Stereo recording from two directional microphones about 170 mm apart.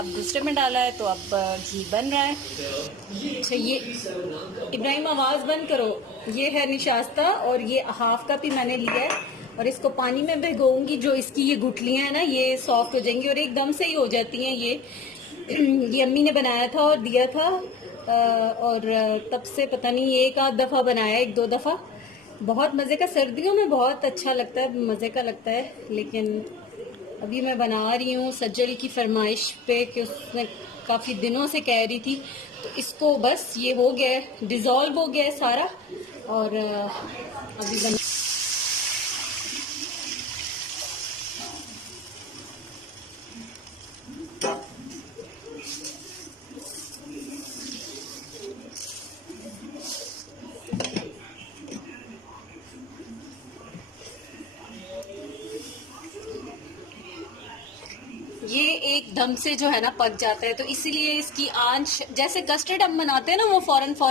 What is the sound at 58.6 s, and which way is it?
A woman's voice, 55° left (ahead or behind).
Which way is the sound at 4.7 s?
65° left (ahead or behind).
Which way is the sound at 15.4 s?
55° left (ahead or behind).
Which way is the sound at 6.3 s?
65° left (ahead or behind).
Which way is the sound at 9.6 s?
65° left (ahead or behind).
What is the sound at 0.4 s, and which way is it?
Speech, 5° right (ahead or behind).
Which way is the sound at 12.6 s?
60° left (ahead or behind).